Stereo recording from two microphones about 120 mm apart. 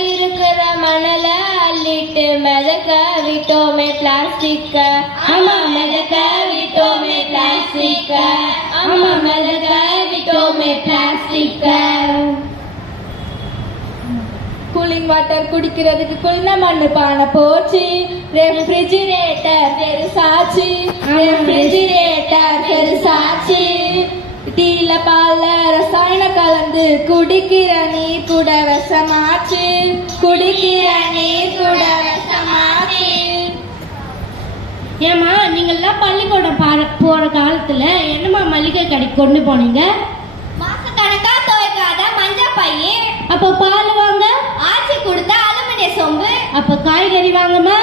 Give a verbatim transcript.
இருக்கிற மணல அள்ளிட்டு மிதக்க விட்டோமே பிளாஸ்டிக்க, ஆமா மிதக்க விட்டோமே பிளாஸ்டிக்க, ஆமா மிதக்க விட்டோமே பிளாஸ்டிக்க. கூலிங் வாட்டர் குடிக்கிறதுக்கு குளிர்ந்த மண்ணு பானை போச்சு, ரெஃப்ரிஜிரேட்டர் பெருசாச்சு, ரெஃப்ரிஜிரேட்டர் பெருசாச்சு. டீல பால்ல ரசாயன கலந்து குடிக்கிற நீர் கூட விஷமாச்சு, குடிக்கிற நீர் கூட விஷமாச்சு. ஏமா நீங்கெல்லாம் பள்ளிக்கூடம் போற காலத்துல என்னமா மளிகை கடைக்கு கொண்டு போனீங்க? மாசக்கணக்கா துவைக்காத மஞ்சள் பைய, அப்ப பால் வாங்க ஆச்சி கொடுத்த அலுமினிய சொம்பு, அப்ப காய்கறி வாங்கமா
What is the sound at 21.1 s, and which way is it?
Child singing, 55° right (ahead or behind).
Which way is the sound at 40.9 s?
55° right (ahead or behind).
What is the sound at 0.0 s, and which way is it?
Child singing, 55° right (ahead or behind).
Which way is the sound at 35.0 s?
55° right (ahead or behind).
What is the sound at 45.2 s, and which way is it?
A woman's voice, 55° right (ahead or behind).